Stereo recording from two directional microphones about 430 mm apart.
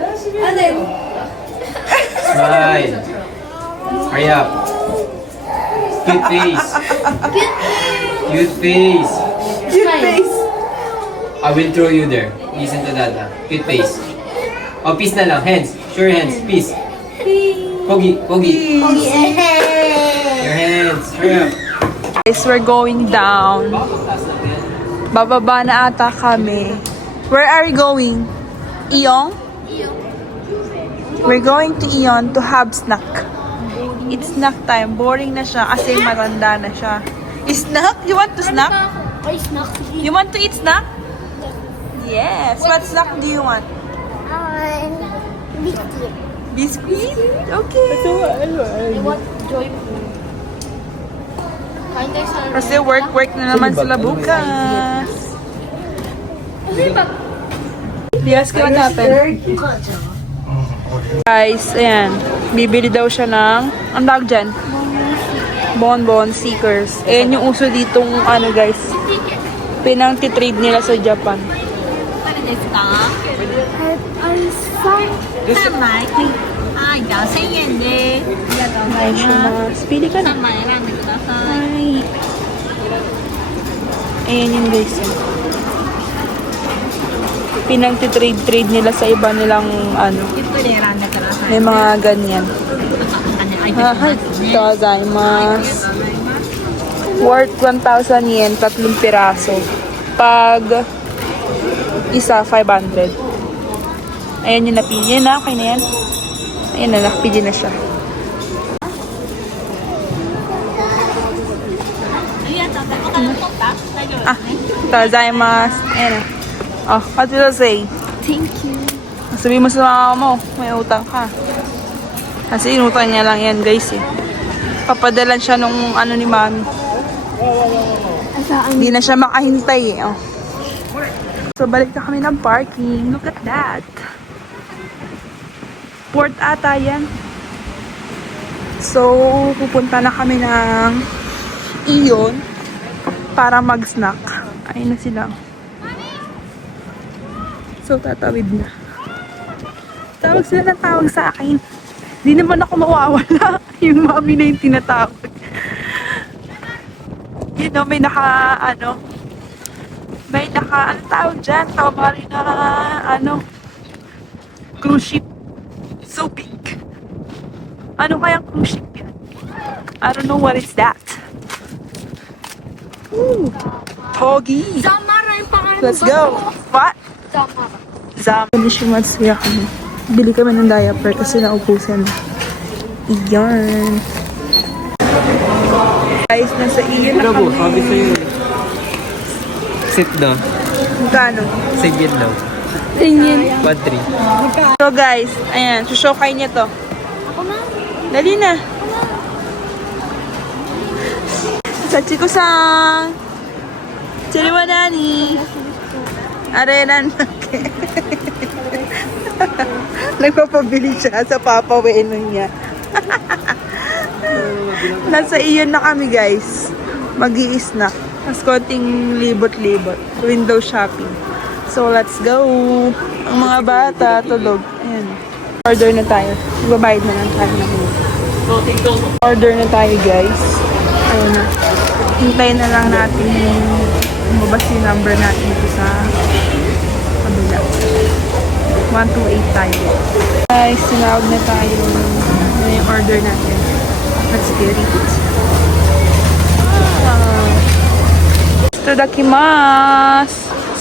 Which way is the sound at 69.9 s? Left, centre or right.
Centre.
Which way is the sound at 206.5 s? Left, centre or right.
Centre.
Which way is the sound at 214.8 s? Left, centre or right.
Centre.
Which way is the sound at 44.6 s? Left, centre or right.
Centre.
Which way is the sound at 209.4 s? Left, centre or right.
Centre.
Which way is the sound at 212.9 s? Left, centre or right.
Centre.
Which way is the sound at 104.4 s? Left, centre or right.
Centre.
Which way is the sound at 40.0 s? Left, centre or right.
Centre.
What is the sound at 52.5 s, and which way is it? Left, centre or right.
Speech, centre.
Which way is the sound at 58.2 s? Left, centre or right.
Centre.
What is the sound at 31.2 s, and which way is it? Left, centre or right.
A woman's voice, centre.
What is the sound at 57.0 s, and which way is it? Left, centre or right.
Speech, left.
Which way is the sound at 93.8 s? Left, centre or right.
Centre.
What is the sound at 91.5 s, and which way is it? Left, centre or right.
Speech, centre.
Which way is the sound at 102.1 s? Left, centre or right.
Centre.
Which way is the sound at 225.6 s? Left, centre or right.
Centre.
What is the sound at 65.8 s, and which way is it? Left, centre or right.
Speech, centre.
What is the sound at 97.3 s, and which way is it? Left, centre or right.
Speech, centre.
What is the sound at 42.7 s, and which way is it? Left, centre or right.
A woman's voice, centre.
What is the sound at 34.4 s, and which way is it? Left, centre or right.
Speech, centre.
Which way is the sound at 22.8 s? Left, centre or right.
Centre.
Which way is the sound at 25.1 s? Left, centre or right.
Centre.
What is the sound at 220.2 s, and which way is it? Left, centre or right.
A woman's voice, centre.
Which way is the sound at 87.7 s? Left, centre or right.
Centre.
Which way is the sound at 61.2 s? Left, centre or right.
Centre.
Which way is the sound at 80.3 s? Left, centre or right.
Left.